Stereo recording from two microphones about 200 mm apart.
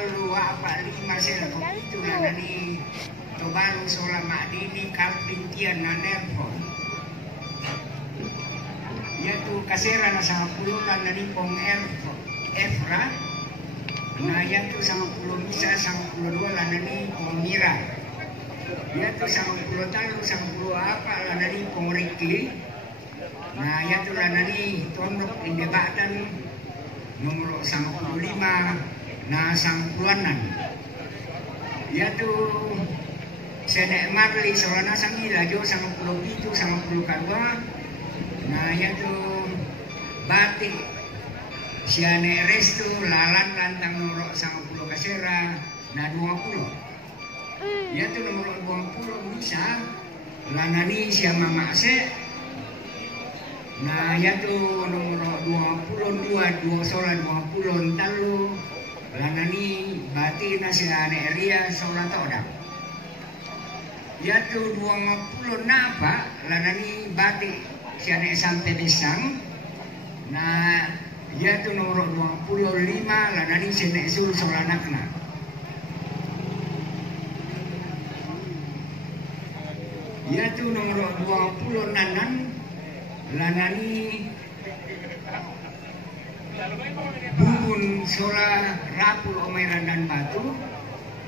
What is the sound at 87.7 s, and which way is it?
A man's voice, 45° left (ahead or behind).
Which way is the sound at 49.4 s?
50° left (ahead or behind).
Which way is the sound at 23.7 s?
45° left (ahead or behind).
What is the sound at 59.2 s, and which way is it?
A man's voice, 50° left (ahead or behind).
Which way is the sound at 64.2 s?
50° left (ahead or behind).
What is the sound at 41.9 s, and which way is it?
A man's voice, 50° left (ahead or behind).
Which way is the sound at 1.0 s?
40° left (ahead or behind).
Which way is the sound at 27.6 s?
50° left (ahead or behind).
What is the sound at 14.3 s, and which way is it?
A woman's voice, 40° left (ahead or behind).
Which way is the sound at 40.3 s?
50° left (ahead or behind).